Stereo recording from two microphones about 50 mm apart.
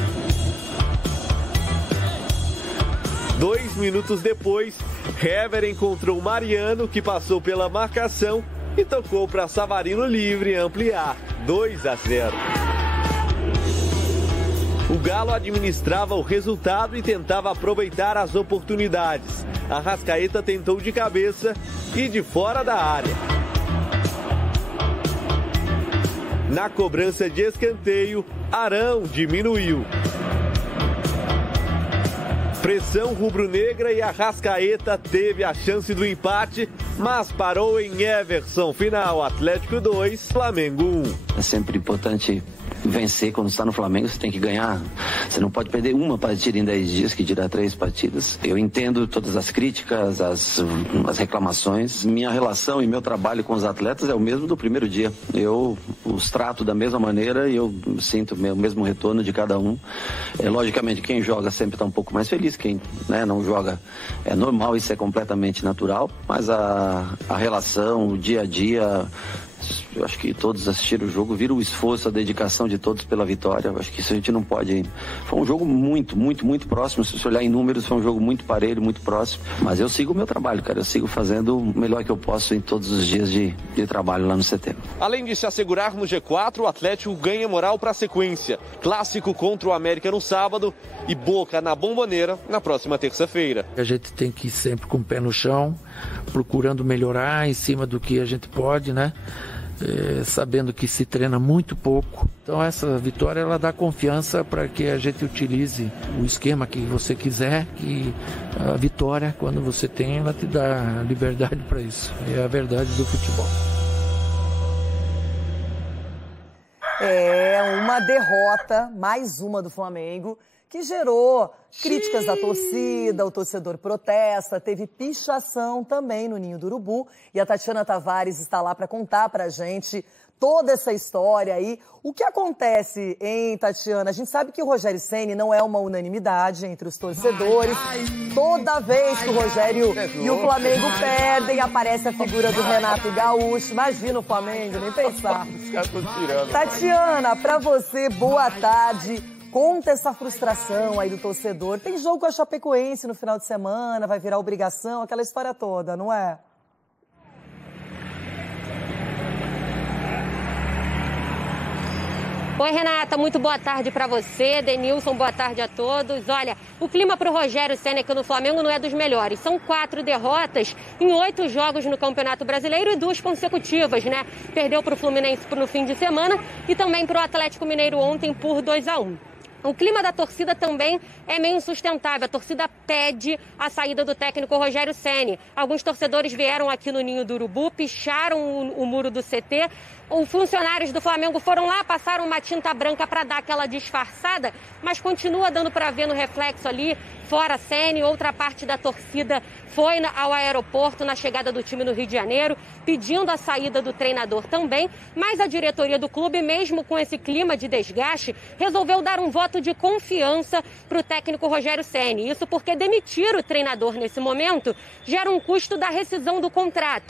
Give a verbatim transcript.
Dois minutos depois, Hever encontrou Mariano, que passou pela marcação e tocou para Savarino livre ampliar, dois a zero. O Galo administrava o resultado e tentava aproveitar as oportunidades. Arrascaeta tentou de cabeça e de fora da área. Na cobrança de escanteio, Arão diminuiu. Pressão rubro-negra e Arrascaeta teve a chance do empate, mas parou em Everson. Final, Atlético dois, Flamengo um. É sempre importante vencer quando está no Flamengo, você tem que ganhar. Você não pode perder uma partida em dez dias, que dirá três partidas. Eu entendo todas as críticas, as, as reclamações. Minha relação e meu trabalho com os atletas é o mesmo do primeiro dia. Eu os trato da mesma maneira e eu sinto o mesmo retorno de cada um. É, logicamente, quem joga sempre está um pouco mais feliz, quem né, não joga é normal, isso é completamente natural, mas a, a relação, o dia a dia... Eu acho que todos assistiram o jogo, viram o esforço, a dedicação de todos pela vitória. Eu acho que isso a gente não pode... Foi um jogo muito, muito, muito próximo. Se você olhar em números, foi um jogo muito parelho, muito próximo. Mas eu sigo o meu trabalho, cara. Eu sigo fazendo o melhor que eu posso em todos os dias de, de trabalho lá no C T. Além de se assegurar no G quatro, o Atlético ganha moral para a sequência. Clássico contra o América no sábado e Boca na Bombonera na próxima terça-feira. A gente tem que ir sempre com o pé no chão, procurando melhorar em cima do que a gente pode, né? É, sabendo que se treina muito pouco. Então essa vitória ela dá confiança para que a gente utilize o esquema que você quiser, que a vitória, quando você tem, ela te dá liberdade para isso. É a verdade do futebol. É uma derrota, mais uma do Flamengo, que gerou críticas da torcida, o torcedor protesta, teve pichação também no Ninho do Urubu. E a Tatiana Tavares está lá para contar para a gente toda essa história aí. O que acontece, hein, Tatiana? A gente sabe que o Rogério Ceni não é uma unanimidade entre os torcedores. Toda vez que o Rogério e o Flamengo perdem, aparece a figura do Renato Gaúcho. Imagina o Flamengo, nem pensar. Tatiana, para você, boa tarde. Conta essa frustração aí do torcedor. Tem jogo com a Chapecoense no final de semana, vai virar obrigação, aquela história toda, não é? Oi, Renata, muito boa tarde para você. Denilson, boa tarde a todos. Olha, o clima para o Rogério Ceni aqui no Flamengo não é dos melhores. São quatro derrotas em oito jogos no Campeonato Brasileiro e duas consecutivas, né? Perdeu para o Fluminense no fim de semana e também para o Atlético Mineiro ontem por dois a um. O clima da torcida também é meio insustentável. A torcida pede a saída do técnico Rogério Ceni. Alguns torcedores vieram aqui no Ninho do Urubu, picharam o, o muro do C T. Os funcionários do Flamengo foram lá, passaram uma tinta branca para dar aquela disfarçada, mas continua dando para ver no reflexo ali, fora Ceni. Outra parte da torcida foi ao aeroporto na chegada do time no Rio de Janeiro, pedindo a saída do treinador também, mas a diretoria do clube, mesmo com esse clima de desgaste, resolveu dar um voto de confiança para o técnico Rogério Ceni. Isso porque demitir o treinador nesse momento gera um custo da rescisão do contrato.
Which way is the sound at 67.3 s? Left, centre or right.
Left.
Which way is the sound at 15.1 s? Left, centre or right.
Left.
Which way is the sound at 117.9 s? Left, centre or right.
Left.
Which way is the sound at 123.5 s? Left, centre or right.
Left.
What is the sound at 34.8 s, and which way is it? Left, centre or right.
Speech, centre.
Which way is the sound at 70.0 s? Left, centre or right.
Left.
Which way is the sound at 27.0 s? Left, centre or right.
Left.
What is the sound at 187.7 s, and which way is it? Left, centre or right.
Speech, left.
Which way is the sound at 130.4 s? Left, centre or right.
Left.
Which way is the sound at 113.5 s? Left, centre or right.
Centre.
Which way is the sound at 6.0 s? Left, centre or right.
Left.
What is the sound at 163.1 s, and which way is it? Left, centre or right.
Speech, centre.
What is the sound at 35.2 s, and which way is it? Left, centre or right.
Speech, left.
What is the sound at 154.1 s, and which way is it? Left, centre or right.
Speech, centre.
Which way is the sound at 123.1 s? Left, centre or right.
Centre.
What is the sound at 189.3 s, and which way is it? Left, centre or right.
Speech, left.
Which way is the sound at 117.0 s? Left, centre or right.
Centre.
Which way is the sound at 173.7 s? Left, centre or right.
Left.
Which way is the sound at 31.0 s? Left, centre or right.
Centre.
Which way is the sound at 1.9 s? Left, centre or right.
Left.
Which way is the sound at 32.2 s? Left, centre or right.
Centre.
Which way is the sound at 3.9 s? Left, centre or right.
Left.